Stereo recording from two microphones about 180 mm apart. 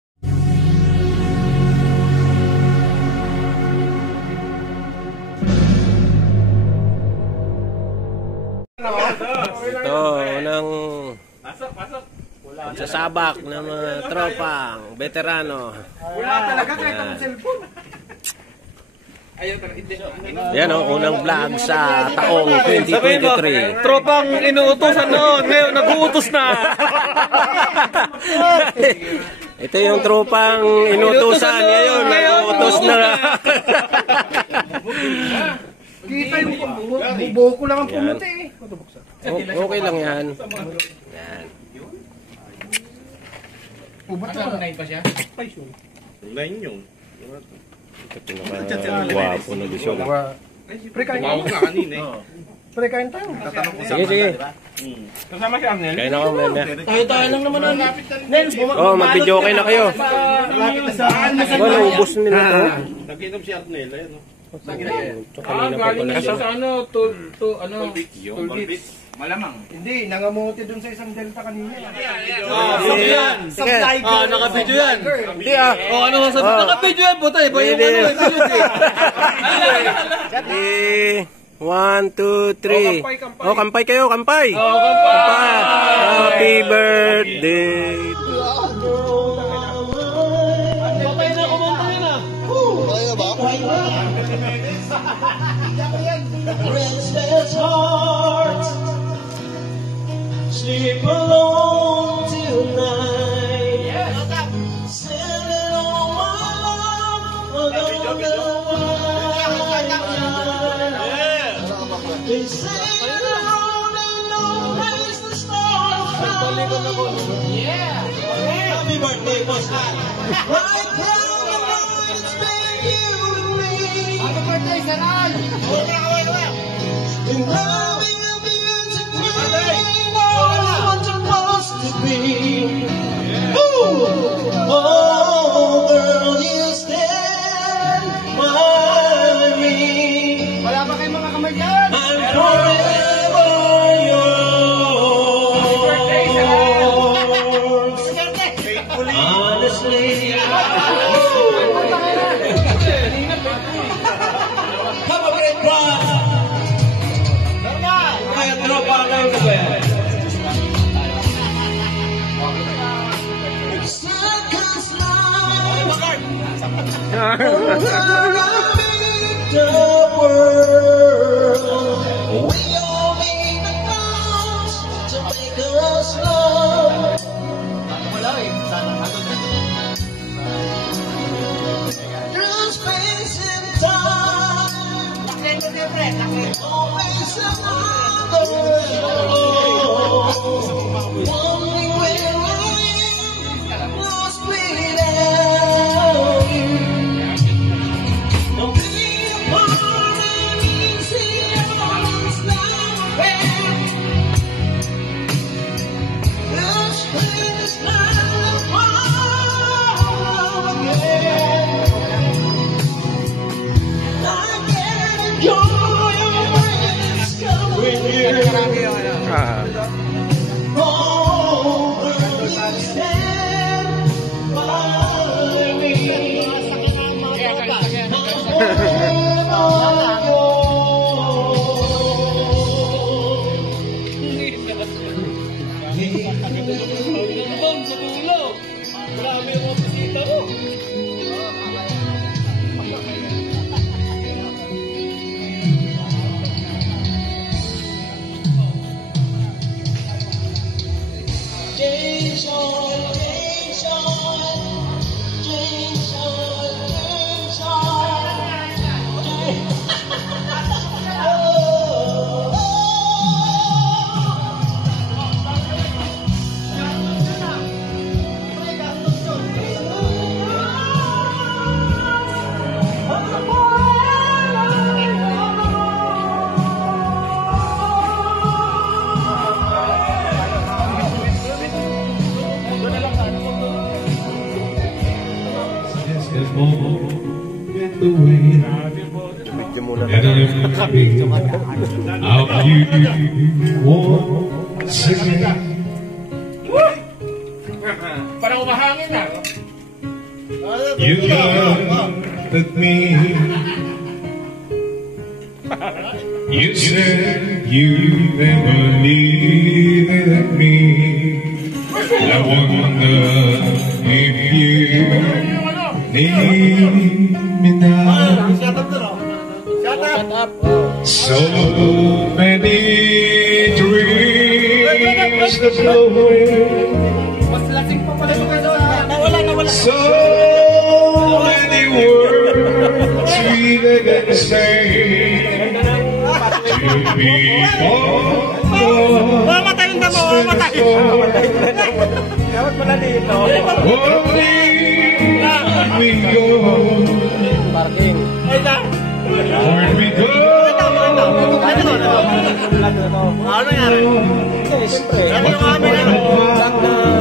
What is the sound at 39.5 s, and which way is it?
Speech, 10° right (ahead or behind).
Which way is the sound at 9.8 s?
15° right (ahead or behind).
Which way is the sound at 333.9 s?
50° left (ahead or behind).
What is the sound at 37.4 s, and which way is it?
Speech, 15° right (ahead or behind).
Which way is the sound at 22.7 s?
15° right (ahead or behind).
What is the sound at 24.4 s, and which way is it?
Speech, 10° right (ahead or behind).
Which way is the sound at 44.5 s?
30° left (ahead or behind).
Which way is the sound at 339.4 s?
5° left (ahead or behind).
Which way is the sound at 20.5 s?
5° right (ahead or behind).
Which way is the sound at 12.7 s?
10° right (ahead or behind).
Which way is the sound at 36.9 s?
15° left (ahead or behind).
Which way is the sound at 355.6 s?
Centre (ahead or behind).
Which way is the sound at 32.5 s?
5° right (ahead or behind).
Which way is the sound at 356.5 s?
25° left (ahead or behind).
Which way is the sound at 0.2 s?
Centre (ahead or behind).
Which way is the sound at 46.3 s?
10° right (ahead or behind).